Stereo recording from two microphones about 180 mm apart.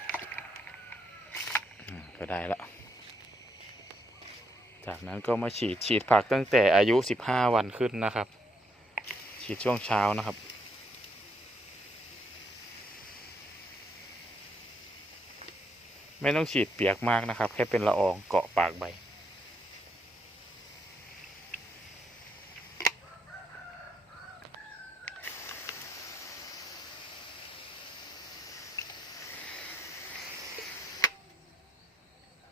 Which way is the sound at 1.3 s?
5° left (ahead or behind).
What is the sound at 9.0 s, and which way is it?
Speech, 5° left (ahead or behind).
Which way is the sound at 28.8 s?
20° left (ahead or behind).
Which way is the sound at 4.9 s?
5° left (ahead or behind).